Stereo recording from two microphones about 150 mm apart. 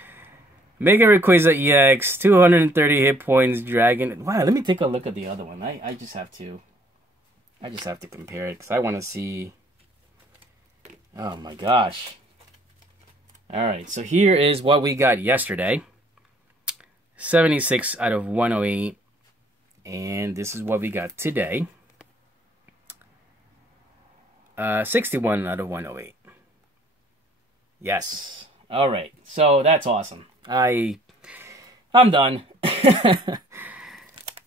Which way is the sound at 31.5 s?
20° right (ahead or behind).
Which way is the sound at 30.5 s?
20° right (ahead or behind).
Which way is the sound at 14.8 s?
20° right (ahead or behind).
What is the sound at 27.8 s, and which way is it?
Speech, 25° right (ahead or behind).